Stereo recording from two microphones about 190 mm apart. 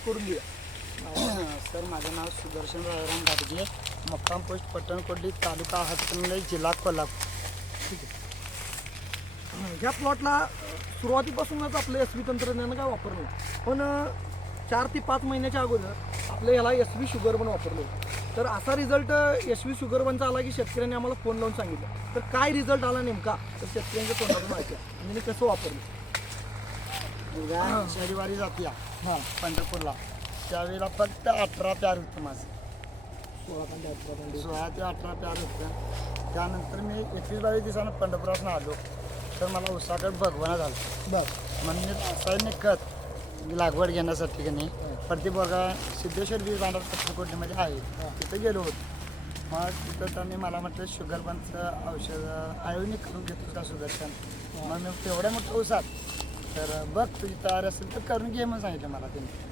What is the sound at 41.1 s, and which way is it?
Speech, 40° left (ahead or behind).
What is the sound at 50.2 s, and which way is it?
Speech, 10° right (ahead or behind).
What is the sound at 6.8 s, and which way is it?
Speech, 5° right (ahead or behind).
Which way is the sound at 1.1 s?
15° right (ahead or behind).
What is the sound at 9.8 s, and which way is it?
Speech, 10° left (ahead or behind).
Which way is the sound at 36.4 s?
15° right (ahead or behind).